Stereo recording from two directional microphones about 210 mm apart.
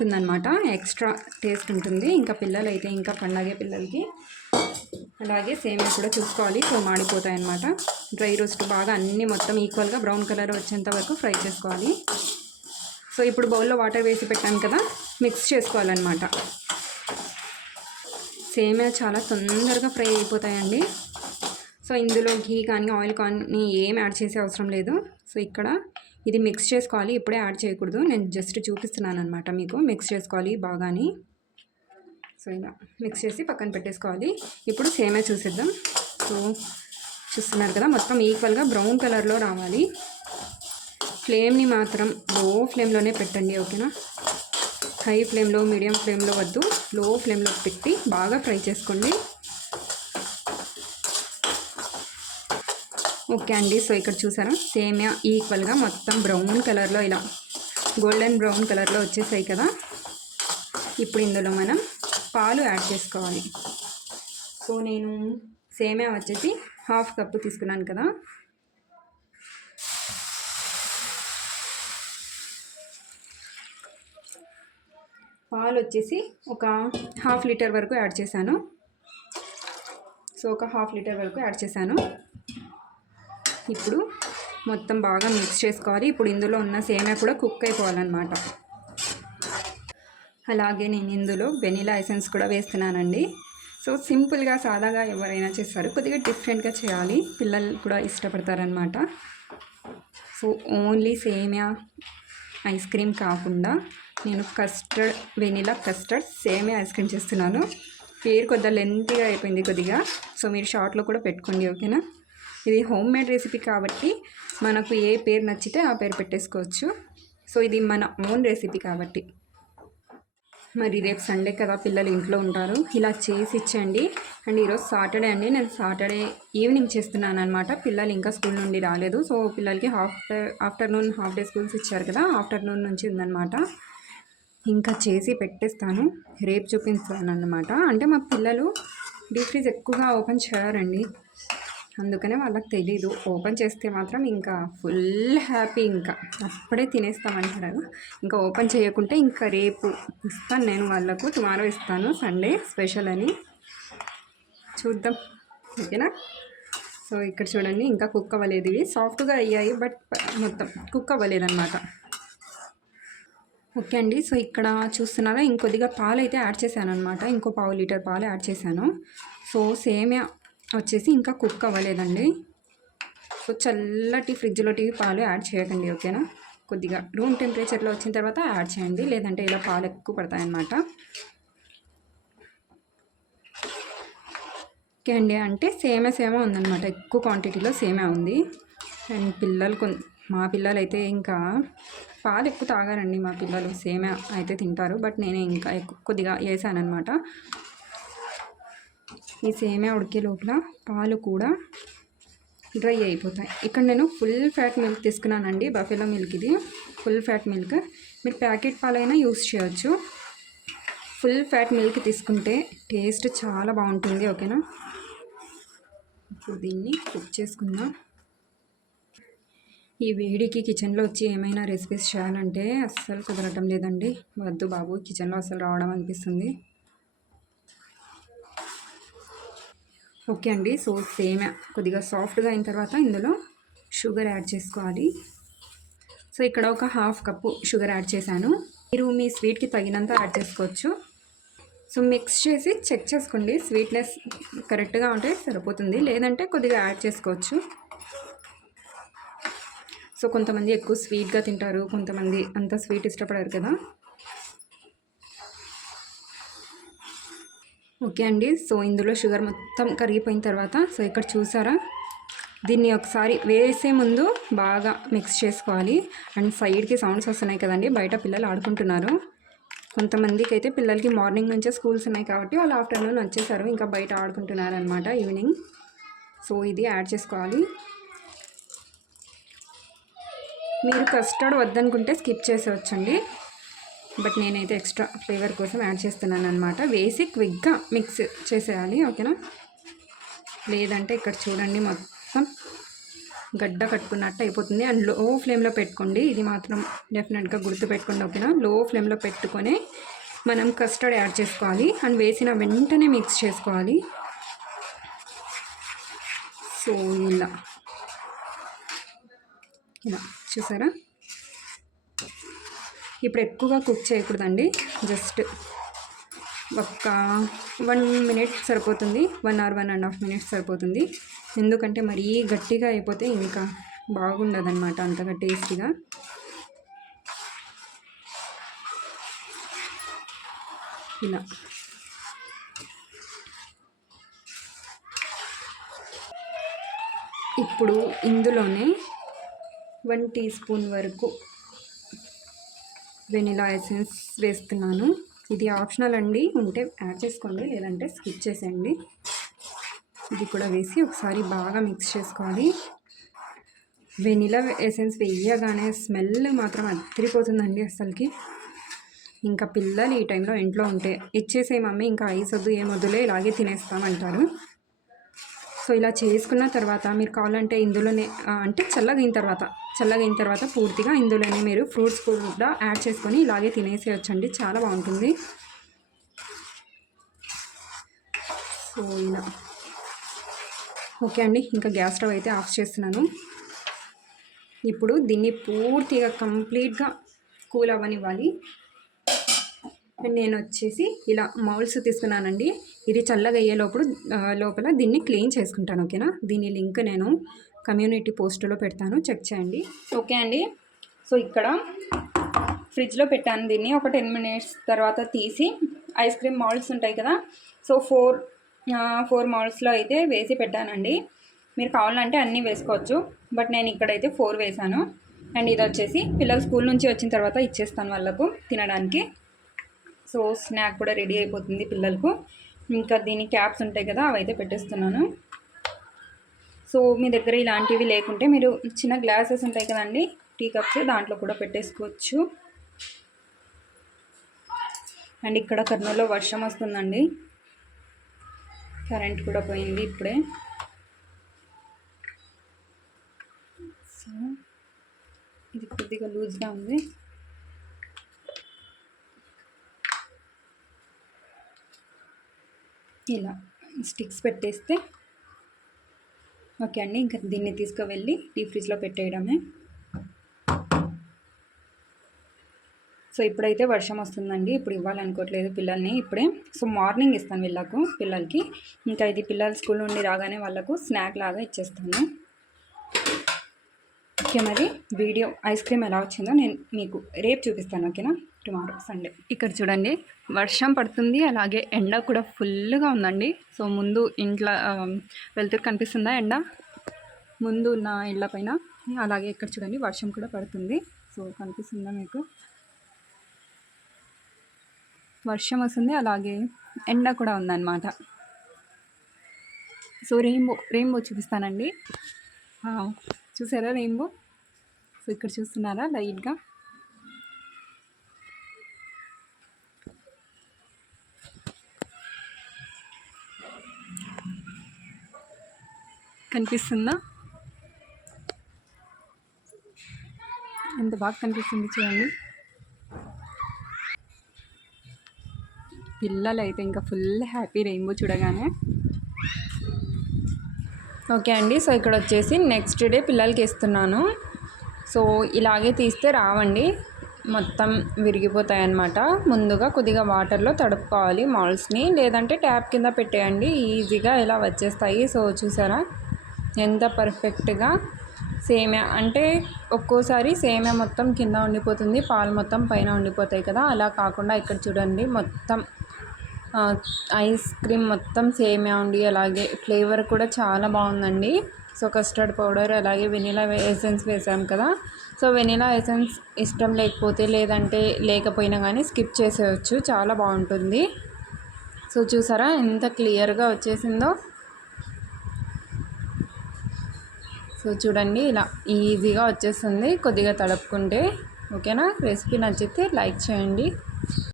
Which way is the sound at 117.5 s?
50° right (ahead or behind).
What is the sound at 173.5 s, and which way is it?
Speech, 50° right (ahead or behind).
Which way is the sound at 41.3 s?
50° right (ahead or behind).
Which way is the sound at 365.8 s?
50° right (ahead or behind).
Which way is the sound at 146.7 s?
50° right (ahead or behind).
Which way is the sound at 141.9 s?
50° right (ahead or behind).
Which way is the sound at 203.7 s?
50° right (ahead or behind).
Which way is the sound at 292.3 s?
45° right (ahead or behind).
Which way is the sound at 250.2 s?
45° right (ahead or behind).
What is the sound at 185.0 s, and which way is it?
Speech, 55° right (ahead or behind).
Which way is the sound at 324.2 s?
55° right (ahead or behind).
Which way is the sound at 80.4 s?
50° right (ahead or behind).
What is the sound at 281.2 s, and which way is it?
Speech, 55° right (ahead or behind).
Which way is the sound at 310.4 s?
55° right (ahead or behind).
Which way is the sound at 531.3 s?
35° right (ahead or behind).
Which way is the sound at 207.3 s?
55° right (ahead or behind).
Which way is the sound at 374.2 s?
50° right (ahead or behind).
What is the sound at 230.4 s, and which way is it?
Speech, 55° right (ahead or behind).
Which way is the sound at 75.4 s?
55° right (ahead or behind).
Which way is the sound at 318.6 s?
55° right (ahead or behind).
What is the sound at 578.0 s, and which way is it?
A woman's voice, 25° right (ahead or behind).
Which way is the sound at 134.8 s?
50° right (ahead or behind).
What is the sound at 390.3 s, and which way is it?
A woman's voice, 55° right (ahead or behind).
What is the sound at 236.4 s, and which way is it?
Speech, 50° right (ahead or behind).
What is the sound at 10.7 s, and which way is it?
Speech, 55° right (ahead or behind).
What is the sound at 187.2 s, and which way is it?
Speech, 50° right (ahead or behind).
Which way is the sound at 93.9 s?
50° right (ahead or behind).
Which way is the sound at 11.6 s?
50° right (ahead or behind).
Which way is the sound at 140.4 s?
55° right (ahead or behind).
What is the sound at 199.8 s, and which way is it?
Speech, 55° right (ahead or behind).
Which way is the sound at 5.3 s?
45° right (ahead or behind).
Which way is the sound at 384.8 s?
55° right (ahead or behind).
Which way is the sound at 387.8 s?
55° right (ahead or behind).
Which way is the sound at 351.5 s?
50° right (ahead or behind).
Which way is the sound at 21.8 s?
50° right (ahead or behind).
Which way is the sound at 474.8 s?
10° right (ahead or behind).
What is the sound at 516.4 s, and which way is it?
Speech, 5° right (ahead or behind).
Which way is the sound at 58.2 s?
55° right (ahead or behind).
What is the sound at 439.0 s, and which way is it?
A woman's voice, 10° right (ahead or behind).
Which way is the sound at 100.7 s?
50° right (ahead or behind).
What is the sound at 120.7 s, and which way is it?
Speech, 50° right (ahead or behind).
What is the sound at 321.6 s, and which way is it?
Speech, 50° right (ahead or behind).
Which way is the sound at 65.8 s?
50° right (ahead or behind).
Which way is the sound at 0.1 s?
50° right (ahead or behind).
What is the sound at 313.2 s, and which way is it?
Speech, 55° right (ahead or behind).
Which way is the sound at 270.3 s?
55° right (ahead or behind).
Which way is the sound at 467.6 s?
10° right (ahead or behind).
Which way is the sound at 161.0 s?
55° right (ahead or behind).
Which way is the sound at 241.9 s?
50° right (ahead or behind).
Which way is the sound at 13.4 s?
50° right (ahead or behind).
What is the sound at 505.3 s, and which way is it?
Speech, centre (ahead or behind).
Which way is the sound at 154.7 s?
50° right (ahead or behind).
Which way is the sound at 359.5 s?
55° right (ahead or behind).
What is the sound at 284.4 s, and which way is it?
A woman's voice, 50° right (ahead or behind).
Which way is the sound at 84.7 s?
55° right (ahead or behind).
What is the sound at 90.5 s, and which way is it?
A woman's voice, 50° right (ahead or behind).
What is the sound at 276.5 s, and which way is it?
Speech, 55° right (ahead or behind).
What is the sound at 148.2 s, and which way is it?
Speech, 50° right (ahead or behind).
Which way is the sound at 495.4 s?
5° right (ahead or behind).